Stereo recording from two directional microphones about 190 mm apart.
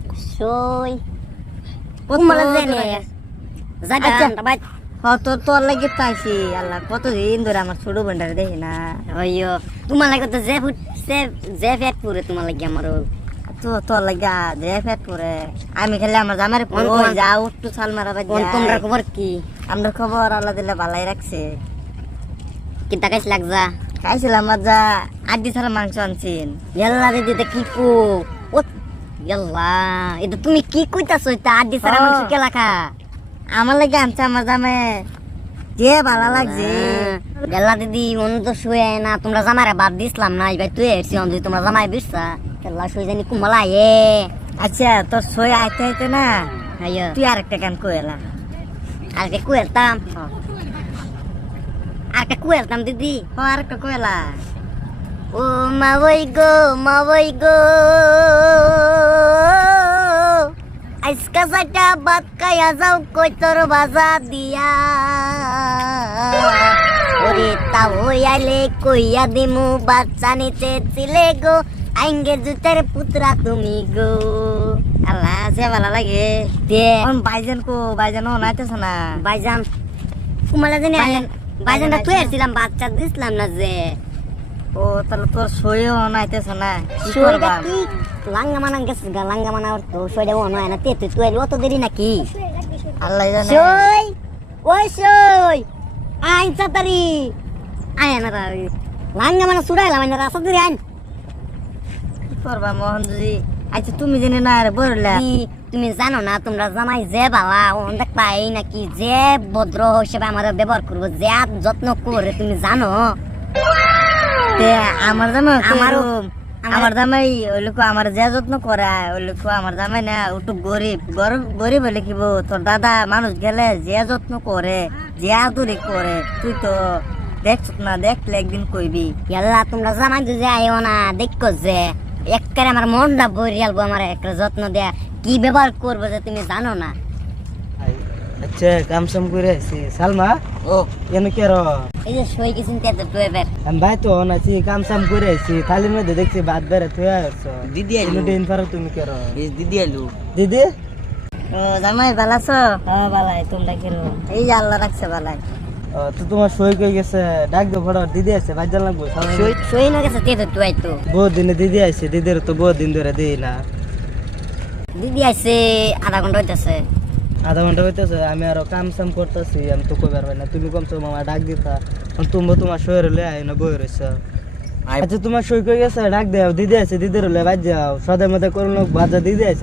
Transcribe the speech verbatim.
Soy. কত মালা জানি যাই আচ্ছা ভাই হ্যাঁ তো তোর লাগি পাইছি আল্লাহ কত দিন ধরে আমার ছোট ভান্ডারে দেখি না ওইও তোমার লাগে তো যে ফুটছে যে ফ্যাট পুরে তোমার লাগি আমারও তো তোর লাগা যে ফ্যাট পুরে আমি খেলে আমার জামারে ওই যাও একটু ছাল মারা বাজ কোন তোমরা খবর কি আমরা খবর আল্লাহ দিলে ভালোই রাখছে কি টাকাইছ লাগজা খাইছিলাম মজা আড্ডি ছাড়া মাংস আনছেন ইয়াল্লা দিদি কি কো ও ইয়াল্লা এটা তুমি কি কইতাছ এটা আড্ডি ছাড়া মাংস কেলা খা আমার লাগে আনছে আমার জামে যে ভালো লাগছে ইয়াল্লা দিদি অন তো শুয়ে না তোমরা জামারে বাদ দিছলাম না ভাই তুই এসি অন তোমরা জামাই বিরছা ইয়াল্লা শুয়ে জানি কুমলা এ আচ্ছা তোর শুয়ে আইতে আইতে না আইয়ো তুই আরেকটা গান কইলা আরেকটা কইতাম আরেকটা কইতাম দিদি ও আরেকটা কইলা ও মাওই গো মাওই গো আজকা সাটা বাত খায়া যাও কই তোর বাজা দিয়া ওরে তাও আইলে কইয়া দিমু বাচ্চা নিতে ছিলে গো আইঙ্গে জুতের পুত্রা তুমি গো আল্লাহ সে ভালো লাগে দে কোন বাইজান কো বাইজান ও নাইতেছ না বাইজান কুমালা জানি বাইজানটা তুই এসেছিলাম বাচ্চা দিছলাম না যে ও তাহলে তোর সইও নাইতেছ না সইটা কি লাঙ্গা মানান গেছ গা লাঙ্গা মানা তো সইটা ও নয় না তে তুই তুই অত দেরি নাকি আল্লাহ জানে সই ওই সই আইন সাতারি আয় না রে লাঙ্গা মানা সুড়াইলাম না রাস্তা ধরে আইন কি করবা মোহনজি আচ্ছা তুমি জেনে না রে বললা তুমি জানো না তোমরা জামাই যে বালা ওন দেখ পাই নাকি যে ভদ্র হিসেবে আমার ব্যবহার করব যে যত্ন করে তুমি জানো তে আমার জামাই আমার আমার জামাই ওই লোক আমার যে যত্ন করে ওই লোক আমার জামাই না একটু গরিব গরিব হলে কি তোর দাদা মানুষ গেলে যে যত্ন করে যে আদরি করে তুই তো দেখছ না দেখলে একদিন কইবি ইয়াল্লা তোমরা জামাই যে আইও না দেখো যে একবারে আমার মনটা বরিয়ালবো আমার একটা যত্ন দেয়া কি ব্যবহার করবো যে তুমি জানো না আচ্ছা কাম সাম করে আছি সালমা ও এনে কে র এই যে সই কিছিন তে তো এবার আমি ভাই তো নাছি কাম সাম করে আছি থালির মধ্যে দেখছি ভাত বেরে তুই আছো দিদি আইলো দিন পর তুমি কে র এই দিদি আইলো দিদি ও জামাই ভালো আছো হ্যাঁ ভালাই তোমরা কি র এই যে আল্লাহ রাখছে ভালাই ও তো তোমার সই কই গেছে ডাক দে ফড় দিদি আছে ভাই জান লাগবো সই সই না গেছে তে তো তুই আইতো বহুত দিনে দিদি আইছে দিদির তো বহুত দিন ধরে দেই না দিদি আইছে আধা ঘন্টা হইতাছে আধা ঘন্টা হইতেছে আমি আরো কাম সাম করতেছি আমি তো কইবার হয় না তুমি কমছো মামা ডাক দিতা তুমি তোমার শহরে লয়ে আই না বই রইছ আচ্ছা তোমার সই কই গেছে ডাক দাও দিদি আছে দিদির লয়ে বাজ যাও সদার মধ্যে করুন বাজা দিদি আছে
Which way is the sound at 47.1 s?
10° left (ahead or behind).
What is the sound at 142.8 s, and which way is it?
Speech, 10° left (ahead or behind).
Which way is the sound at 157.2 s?
20° right (ahead or behind).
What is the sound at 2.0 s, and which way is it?
Speech, centre (ahead or behind).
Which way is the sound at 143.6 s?
30° right (ahead or behind).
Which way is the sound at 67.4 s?
Centre (ahead or behind).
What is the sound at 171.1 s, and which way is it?
Speech, 5° left (ahead or behind).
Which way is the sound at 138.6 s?
Centre (ahead or behind).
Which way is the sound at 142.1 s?
25° left (ahead or behind).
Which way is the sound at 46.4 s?
5° right (ahead or behind).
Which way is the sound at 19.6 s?
15° left (ahead or behind).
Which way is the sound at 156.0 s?
25° right (ahead or behind).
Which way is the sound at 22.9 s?
Centre (ahead or behind).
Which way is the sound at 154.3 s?
15° left (ahead or behind).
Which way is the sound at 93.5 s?
5° right (ahead or behind).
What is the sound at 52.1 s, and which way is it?
Speech, 5° right (ahead or behind).